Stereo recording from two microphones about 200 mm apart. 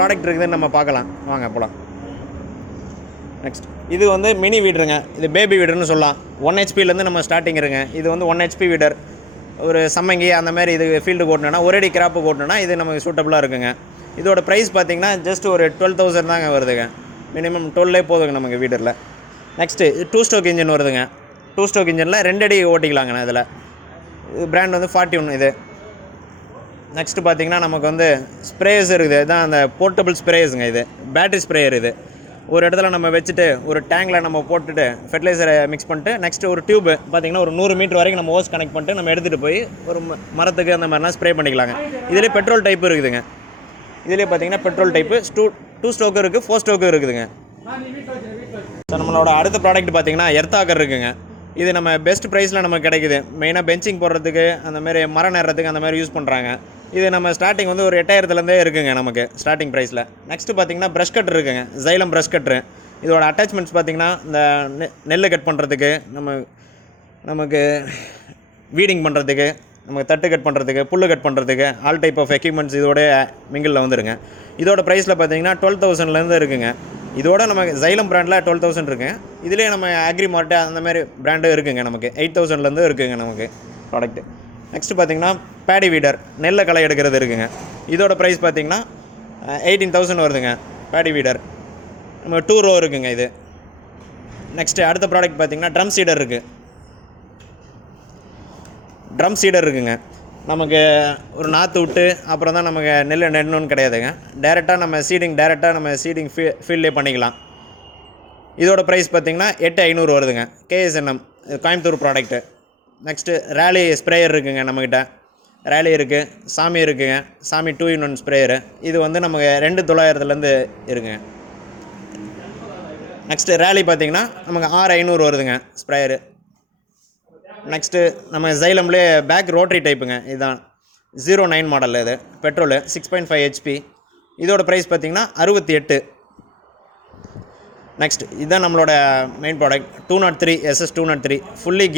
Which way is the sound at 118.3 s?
45° left (ahead or behind).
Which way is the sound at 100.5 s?
30° left (ahead or behind).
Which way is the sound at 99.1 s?
45° left (ahead or behind).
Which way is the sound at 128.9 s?
50° left (ahead or behind).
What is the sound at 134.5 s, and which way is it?
A man's voice, 50° left (ahead or behind).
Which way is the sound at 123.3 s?
40° left (ahead or behind).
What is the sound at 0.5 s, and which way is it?
Speech, 45° left (ahead or behind).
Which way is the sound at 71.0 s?
45° left (ahead or behind).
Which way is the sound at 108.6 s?
50° left (ahead or behind).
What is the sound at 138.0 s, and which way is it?
A man's voice, 45° left (ahead or behind).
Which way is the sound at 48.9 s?
30° left (ahead or behind).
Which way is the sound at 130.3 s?
90° left.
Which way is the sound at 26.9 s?
45° left (ahead or behind).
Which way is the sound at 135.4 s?
90° left.